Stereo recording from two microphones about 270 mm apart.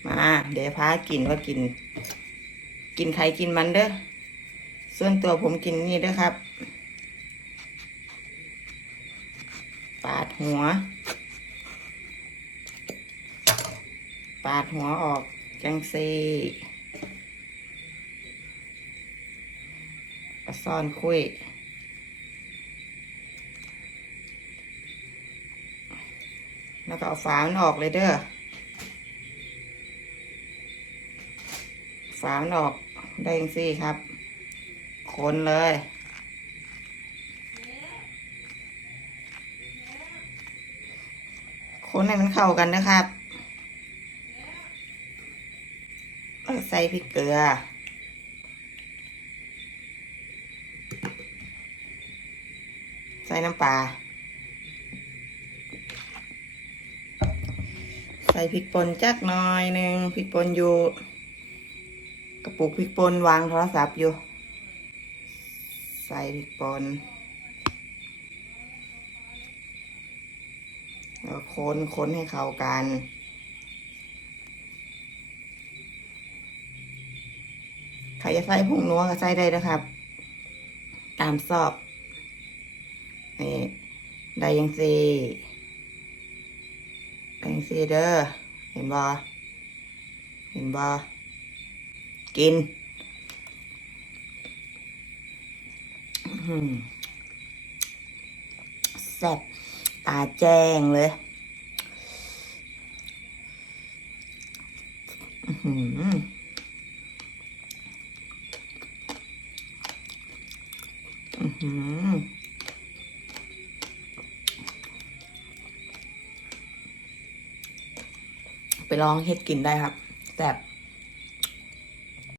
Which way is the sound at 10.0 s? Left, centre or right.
Centre.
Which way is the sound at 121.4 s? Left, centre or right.
Centre.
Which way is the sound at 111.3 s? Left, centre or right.
Centre.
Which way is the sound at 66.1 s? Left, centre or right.
Centre.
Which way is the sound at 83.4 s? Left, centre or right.
Centre.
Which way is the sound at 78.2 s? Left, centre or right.
Centre.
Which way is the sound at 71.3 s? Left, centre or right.
Centre.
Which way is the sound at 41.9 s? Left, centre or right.
Centre.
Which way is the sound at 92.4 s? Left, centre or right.
Centre.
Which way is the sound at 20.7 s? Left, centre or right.
Centre.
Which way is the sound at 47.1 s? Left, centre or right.
Centre.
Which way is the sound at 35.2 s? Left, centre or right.
Centre.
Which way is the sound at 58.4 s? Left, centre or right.
Left.